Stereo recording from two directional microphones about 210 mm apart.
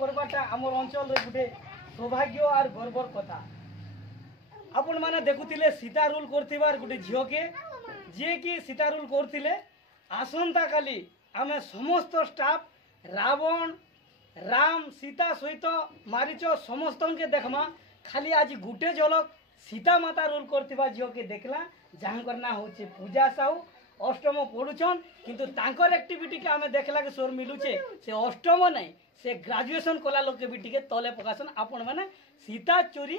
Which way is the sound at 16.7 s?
25° left (ahead or behind).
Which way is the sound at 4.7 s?
25° left (ahead or behind).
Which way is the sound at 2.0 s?
20° left (ahead or behind).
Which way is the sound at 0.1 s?
20° left (ahead or behind).